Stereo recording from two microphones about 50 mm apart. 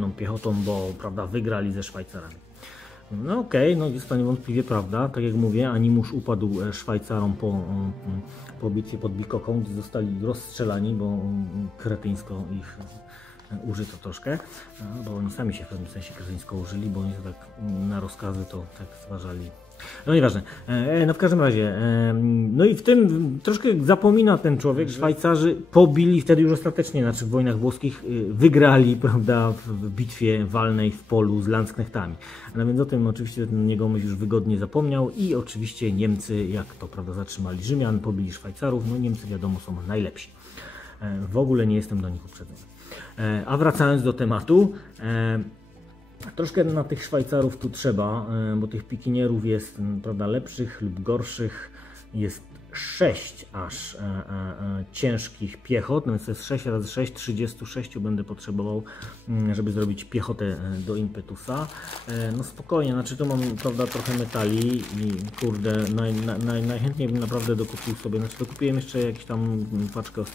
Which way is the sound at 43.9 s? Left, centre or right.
Centre.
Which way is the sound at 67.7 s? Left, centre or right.
Centre.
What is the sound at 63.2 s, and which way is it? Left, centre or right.
Speech, centre.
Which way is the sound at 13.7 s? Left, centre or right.
Left.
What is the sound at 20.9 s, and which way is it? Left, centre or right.
Speech, left.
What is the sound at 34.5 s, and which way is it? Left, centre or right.
Speech, centre.